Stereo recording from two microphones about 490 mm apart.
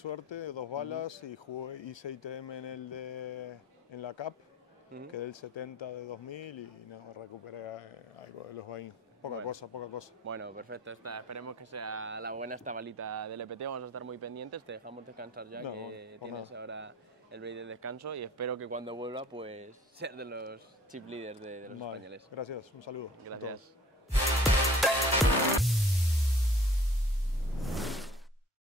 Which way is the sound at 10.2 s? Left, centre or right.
Right.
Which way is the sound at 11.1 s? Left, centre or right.
Right.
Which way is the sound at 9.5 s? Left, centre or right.
Left.